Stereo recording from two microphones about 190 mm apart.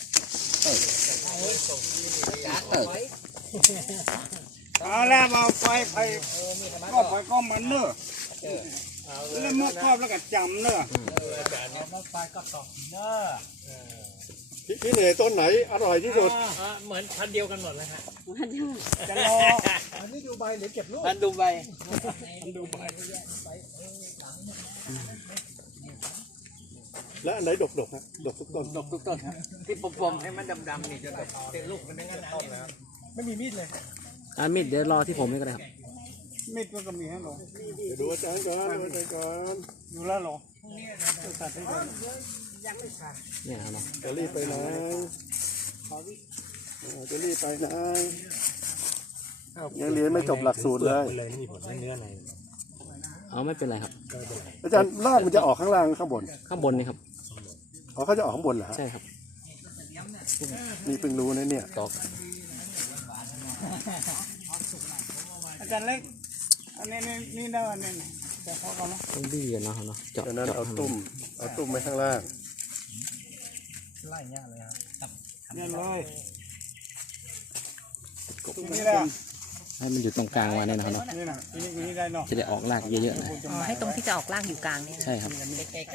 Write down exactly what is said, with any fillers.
เอาแล้วเอาไฟไฟก็ไฟก็มันเนอะแล้วมุกครอบแล้วก็จำเนอะไฟก็ตอกเนอะพี่เหนื่อยต้นไหนอร่อยที่สุดเหมือนพันเดียวกันหมดเลยฮะจะรออันนี้ดูใบหรือเก็บลูกอันดูใบอันดูใบแล้วอันไหนดกดกฮะดกทุกต้นดกทุกต้นครับที่ปมๆให้มันดำๆนี่จะดกเต็มลูกมันไม่งั้นนะไม่มีมีดเลยอ่ามีดเดี๋ยวรอที่ผมนี่ก็ได้ครับมีดมันก็มีให้ลงดูอาจารย์ก่อนดูอาจารย์ก่อนดูแลหรอตัดให้ก่อนยังไม่ขาดเนี่ยเนาะจะรีบไปไหนจะรีบไปไหนยังเรียนไม่จบหลักสูตรเลยเลยมีผลเนื้อในเอาไม่เป็นไรครับอาจารย์รากมันจะออกข้างล่างข้างบนข้างบนนี่ครับเขาเขาจะออกข้างบนเหรอใช่ครับนี่เพิ่งรู้นะเนี่ยตอกอาจารย์เล็กอันนี้นี่นี่ได้อันนี้จะเข้ากันไหมต้องบี้เนาะเนาะเจาะนั้นเอาตุ่มเอาตุ่มไว้ข้างล่างไล่เงี้ยเลยครับเนี่ยเลยตุ่มนี่แหละให้มันอยู่ตรงกลางวันนี้นะครับเนาะจะได้ออกรากเยอะๆนะให้ตรงที่จะออกรากอยู่กลางนี่ใช่ครับ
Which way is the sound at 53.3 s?
40° left (ahead or behind).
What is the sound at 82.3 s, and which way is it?
Speech, 50° left (ahead or behind).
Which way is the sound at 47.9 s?
50° left (ahead or behind).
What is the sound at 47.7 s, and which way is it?
Speech, 35° left (ahead or behind).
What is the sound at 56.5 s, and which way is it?
Speech, 35° left (ahead or behind).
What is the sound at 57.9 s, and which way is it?
Speech, 15° left (ahead or behind).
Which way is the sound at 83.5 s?
Centre (ahead or behind).